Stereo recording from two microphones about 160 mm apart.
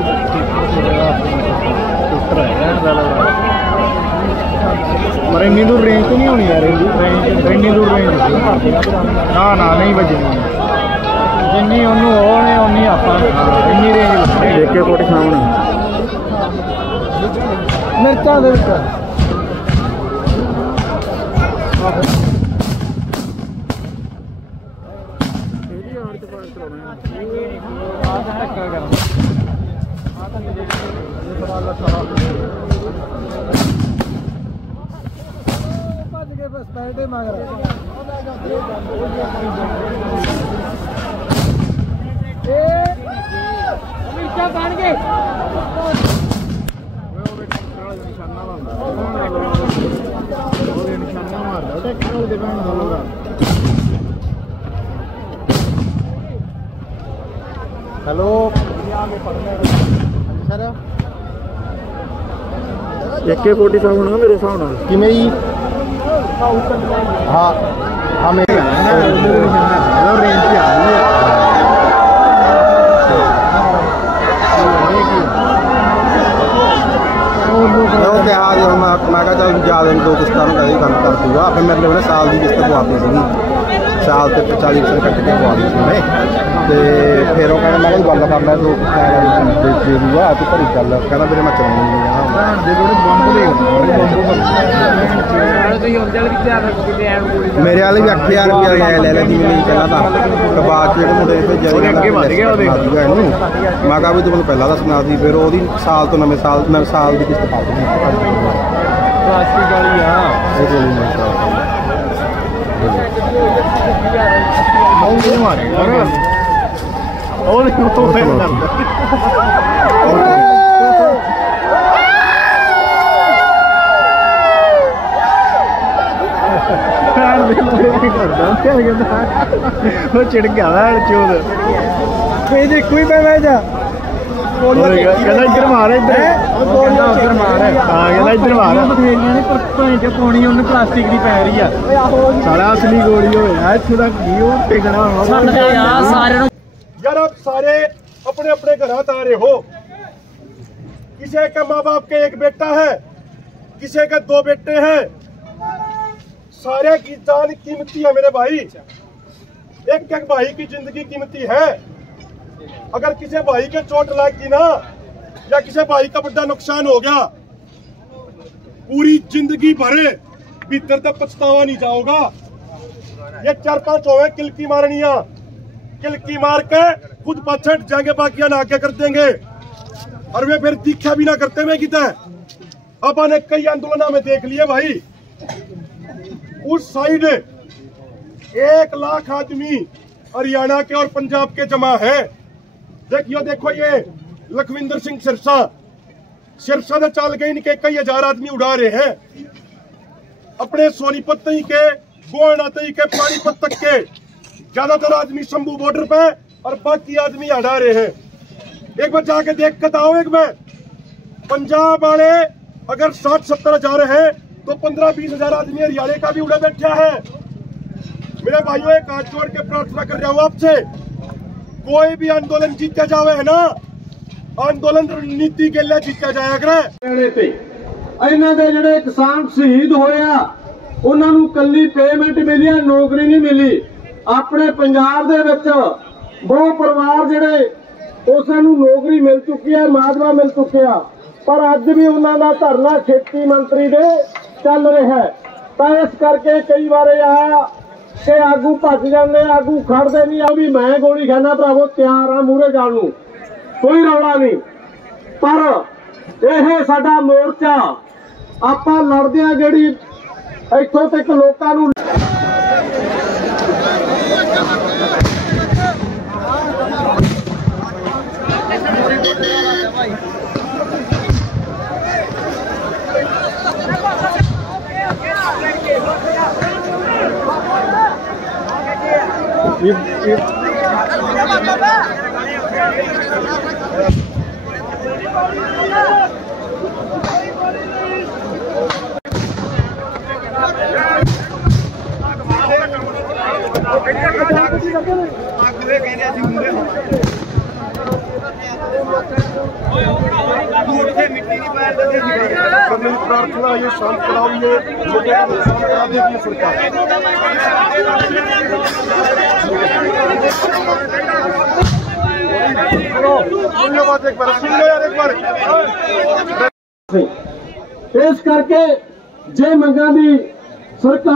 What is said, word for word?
पर इन्नी दूर रेंज तो नहीं होनी यार, इन्नी दूर रेंज ना ना नहीं बजनी जिन्नी उन्होंने उन्नी आप इन्नी रेंज ए के फोर्टी सेवन मिर्चा बैठे मगर बन गए निशाना मारता हेलो सर ए के फोर्टी सेवन है मेरे हिसाब नाल कि मेरी हाँ हाँ मेरे रेंज पे आ रही है मैं आ रही हूँ मैं कहा चल जा दिन दो किस्तां में कभी काम कर दूँगा फिर मेरे लिए साल की किस्त पवाती सी साल से चालीस परसेंट कट के पवा दी मैं तो फिर वो कहना मैं गल कर लै दो किस्तां दे दूँगा तू भरी चल कहना मेरे मैं चलानी मेरे वाले भी अठ हज़ार रुपया ले लै जिम्मे नहीं चला था बाद जो मुंडे भेजा मैं कहा भी तू मैं पहला दसना सी फिर वो साल तो नवे साल नवे साल की किस्त पा चिड़ गया चोर कोई जा कहना इधर मार इधर मार हाँ कहना इधर मार बथेरिया पौनी उन्हें प्लास्टिक की पै रही है सारा असली गोली हो इतों तक टिकना यार आप सारे अपने अपने घर आ रहे हो किसी का माँ बाप का एक बेटा है किसी का दो बेटे हैं सारे की जान कीमती है मेरे भाई एक एक भाई की जिंदगी कीमती है अगर किसी भाई के चोट लग गई ना या किसी भाई का बड़ा नुकसान हो गया पूरी जिंदगी भरे भीतर तक पछतावा नहीं जाओगा। ये चार पांच होवे किलकी मारनिया, किलकी मार के खुद पछट जाएंगे, बाकिया ना आके कर देंगे और वे फिर दीक्षा भी ना करते में कितना। अपन ने कई आंदोलन में देख लिए भाई, उस साइड एक लाख आदमी हरियाणा के और पंजाब के जमा है। देखियो देखो ये लखविंदर सिंह सिरसा सिरसा ने चाल के इनके कई हजार आदमी उड़ा रहे हैं। अपने सोनीपत तई के, गोयना तई के, पानीपत तक के ज्यादातर आदमी शंभू बॉर्डर पे और बाकी आदमी हटा रहे हैं। एक बार जाके देख कर आओ। एक बार पंजाब वाले अगर साठ सत्तर हजार है तो पंद्रह बीस हजार आदमी हरियाणा का भी उड़ा बैठा है। मेरे भाइयों एक हाथ जोड़ के प्रार्थना कर रहा हूं आपसे, कोई भी आंदोलन जीता जावे है ना, आंदोलन रणनीति के लिए जीता जाया करे। इन्हां दे जिहड़े किसान शहीद होया उन्हां नूं कल्ली पेमेंट मिली, नौकरी नहीं मिली। अपने पंजाब दे विच बहुत परिवार जिहड़े उसां नूं नौकरी मिल चुकी है, माजवा मिल चुकिया, पर अज भी उन्हां दा धरना खेती मंत्री दे चल रहा है। तो इस करके कई बार आया कि आगू भज जाते, आगू खड़ते नहीं। अभी मैं गोली खाना भरावो तैयार हाँ मूहरे जाण नूं, कोई रौला नहीं। पर यह साडा मोर्चा आपां लड़दे आ जिहड़ी इत्थों तक लोकां नूं If, if प्रार्थना ये शांत कराओ, ये सरकार धन्यवाद। एक बार सुन लो यार, एक बार इस करके जे मंगा दी सरकार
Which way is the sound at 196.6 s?
5° left (ahead or behind).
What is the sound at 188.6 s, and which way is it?
A man's voice, 5° left (ahead or behind).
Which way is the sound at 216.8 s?
5° left (ahead or behind).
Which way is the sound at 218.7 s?
5° left (ahead or behind).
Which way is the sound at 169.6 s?
60° right (ahead or behind).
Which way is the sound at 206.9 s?
5° right (ahead or behind).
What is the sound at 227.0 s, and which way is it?
Speech, 75° left (ahead or behind).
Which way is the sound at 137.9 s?
5° left (ahead or behind).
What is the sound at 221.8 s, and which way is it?
A man's voice, 5° left (ahead or behind).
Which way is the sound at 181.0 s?
Centre (ahead or behind).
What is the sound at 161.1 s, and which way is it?
Speech, 5° left (ahead or behind).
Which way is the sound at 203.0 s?
90° left.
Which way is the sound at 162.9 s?
5° left (ahead or behind).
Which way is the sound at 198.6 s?
10° left (ahead or behind).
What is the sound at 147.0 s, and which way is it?
A man's voice, 10° right (ahead or behind).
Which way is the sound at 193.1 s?
5° left (ahead or behind).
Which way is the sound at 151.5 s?
5° right (ahead or behind).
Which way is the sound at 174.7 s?
15° right (ahead or behind).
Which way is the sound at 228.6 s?
30° left (ahead or behind).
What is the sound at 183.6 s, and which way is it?
A man's voice, centre (ahead or behind).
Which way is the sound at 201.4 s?
5° left (ahead or behind).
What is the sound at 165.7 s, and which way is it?
A man's voice, 10° right (ahead or behind).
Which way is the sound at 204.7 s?
Centre (ahead or behind).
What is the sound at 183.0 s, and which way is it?
A man's voice, 10° right (ahead or behind).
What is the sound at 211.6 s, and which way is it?
A man's voice, centre (ahead or behind).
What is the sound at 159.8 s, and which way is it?
Speech, centre (ahead or behind).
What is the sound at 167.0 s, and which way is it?
A man's voice, 30° right (ahead or behind).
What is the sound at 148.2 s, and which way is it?
Speech, 5° left (ahead or behind).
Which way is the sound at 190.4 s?
25° left (ahead or behind).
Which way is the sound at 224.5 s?
5° left (ahead or behind).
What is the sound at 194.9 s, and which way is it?
Speech, 35° left (ahead or behind).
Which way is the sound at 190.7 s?
5° left (ahead or behind).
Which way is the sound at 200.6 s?
30° left (ahead or behind).